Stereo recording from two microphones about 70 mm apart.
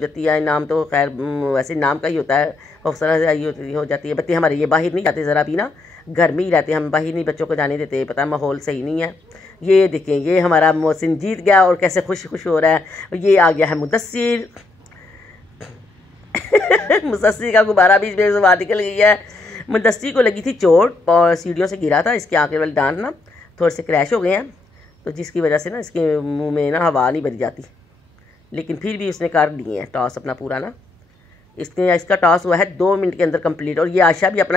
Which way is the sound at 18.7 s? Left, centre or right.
Centre.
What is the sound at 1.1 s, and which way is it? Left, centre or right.
Speech, centre.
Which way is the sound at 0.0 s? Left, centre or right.
Centre.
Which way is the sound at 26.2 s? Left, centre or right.
Centre.